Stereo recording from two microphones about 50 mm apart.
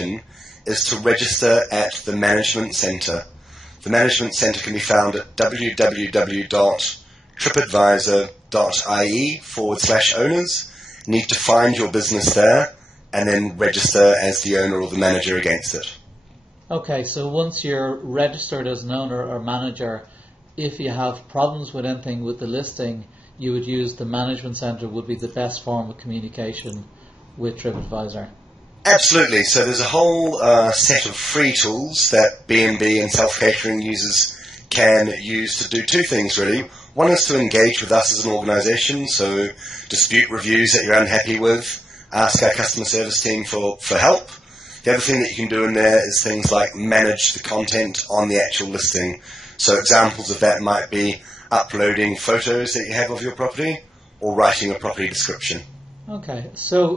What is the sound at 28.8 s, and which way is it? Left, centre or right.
Speech, centre.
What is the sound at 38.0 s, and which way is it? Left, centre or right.
Speech, centre.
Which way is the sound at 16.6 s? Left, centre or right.
Right.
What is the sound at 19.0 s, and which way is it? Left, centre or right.
Speech, right.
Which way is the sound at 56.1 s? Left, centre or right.
Right.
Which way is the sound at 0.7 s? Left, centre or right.
Centre.